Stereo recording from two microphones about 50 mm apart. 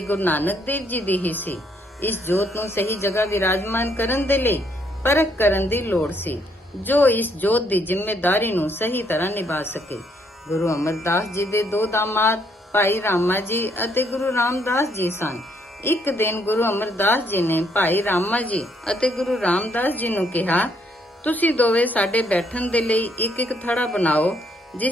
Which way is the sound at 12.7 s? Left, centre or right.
Left.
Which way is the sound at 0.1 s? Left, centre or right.
Left.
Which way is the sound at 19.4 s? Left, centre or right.
Left.